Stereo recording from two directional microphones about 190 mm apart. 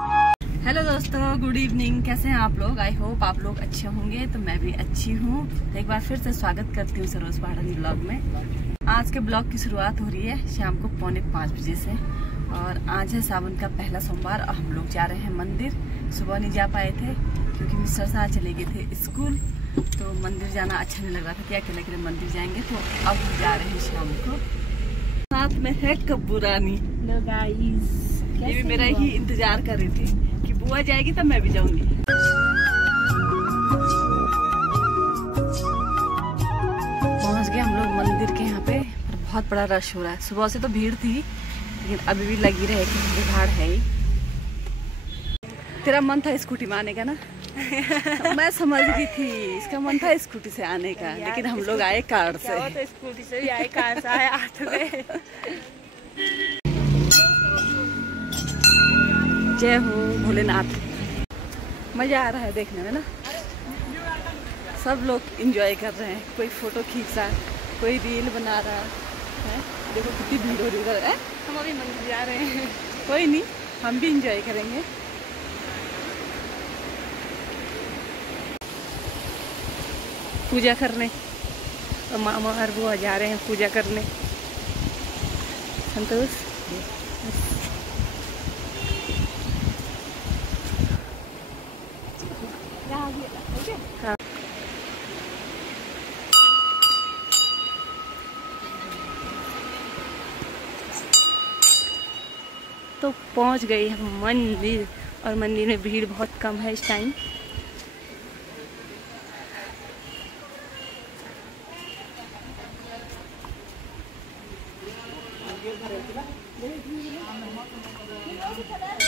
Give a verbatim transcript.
Hello दोस्तों, good evening. कैसे हैं आप लोग? आई होप आप लोग अच्छे होंगे। तो मैं भी अच्छी हूँ। तो एक बार फिर से स्वागत करती हूँ सरोज पहाड़न ब्लॉग में। आज के ब्लॉग की शुरुआत हो रही है शाम को पौने पाँच बजे से और आज है सावन का पहला सोमवार और हम लोग जा रहे हैं मंदिर। सुबह नहीं जा पाए थे क्योंकि मिस्टर साहब चले गए थे स्कूल, तो मंदिर जाना अच्छा नहीं लग रहा था कि अकेले अकेले मंदिर जाएंगे। तो अब जा रहे हैं शाम को। साथ में है कब्बू रानी। हेलो गाइस, ये भी मेरा ही इंतजार कर रही थी कि बुआ जाएगी तब मैं भी जाऊंगी। पहुंच गए हम लोग मंदिर के यहाँ पे। बहुत बड़ा रश हो रहा है। सुबह से तो भीड़ थी लेकिन अभी भी लगी रहे कि भीड़ भाड़ है ही। तेरा मन था स्कूटी में आने का ना? मैं समझ गई थी इसका मन था स्कूटी से आने का, लेकिन हम लोग आए कार से। तो स्कूटी से भी आए, कार से आए आठ में। जय हो भोलेनाथ। मजा आ रहा है देखने में ना। सब लोग एंजॉय कर रहे हैं। कोई फोटो खींच रहा, कोई रील बना रहा है। देखो कितनी भीड़ हो रही है। हम अभी मंदिर जा रहे हैं। कोई नहीं, हम भी एंजॉय करेंगे। पूजा करने और मामा और बुआ जा रहे हैं पूजा करने। संतोष हाँ। तो पहुंच गए हम मंदिर और मंदिर में भीड़ बहुत कम है इस टाइम।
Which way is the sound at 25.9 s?
15° right (ahead or behind).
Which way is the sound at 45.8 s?
Centre (ahead or behind).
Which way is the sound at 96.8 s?
30° left (ahead or behind).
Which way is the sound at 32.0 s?
Centre (ahead or behind).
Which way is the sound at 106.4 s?
20° left (ahead or behind).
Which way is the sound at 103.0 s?
5° left (ahead or behind).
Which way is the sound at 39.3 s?
Centre (ahead or behind).